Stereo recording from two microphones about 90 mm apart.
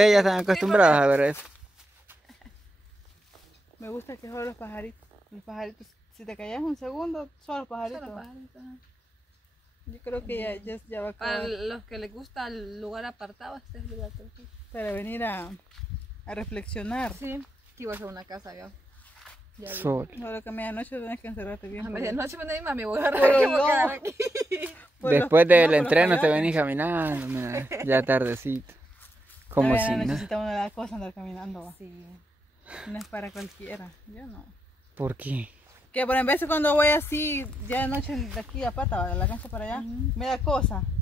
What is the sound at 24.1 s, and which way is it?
Speech, 35° right (ahead or behind).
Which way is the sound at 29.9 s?
Centre (ahead or behind).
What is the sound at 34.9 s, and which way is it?
Speech, 20° right (ahead or behind).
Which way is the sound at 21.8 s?
30° right (ahead or behind).